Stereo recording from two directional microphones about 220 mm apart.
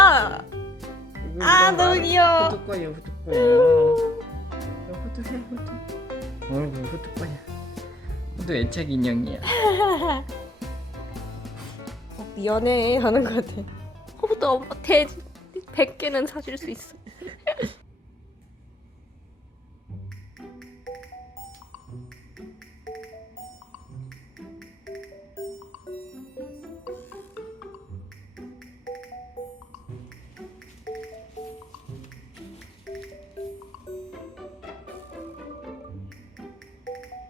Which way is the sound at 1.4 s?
15° left (ahead or behind).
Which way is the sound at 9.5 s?
20° left (ahead or behind).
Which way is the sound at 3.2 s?
15° left (ahead or behind).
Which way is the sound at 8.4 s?
Centre (ahead or behind).